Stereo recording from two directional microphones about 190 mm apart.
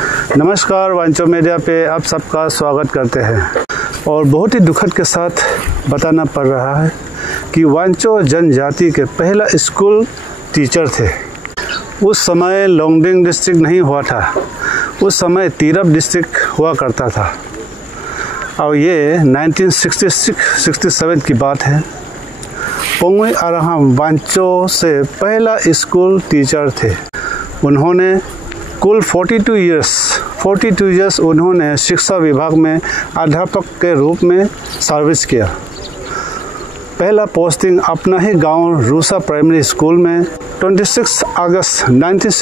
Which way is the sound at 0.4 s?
25° left (ahead or behind).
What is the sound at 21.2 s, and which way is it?
Speech, 30° left (ahead or behind).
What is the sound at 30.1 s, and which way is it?
Speech, 30° left (ahead or behind).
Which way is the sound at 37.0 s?
25° left (ahead or behind).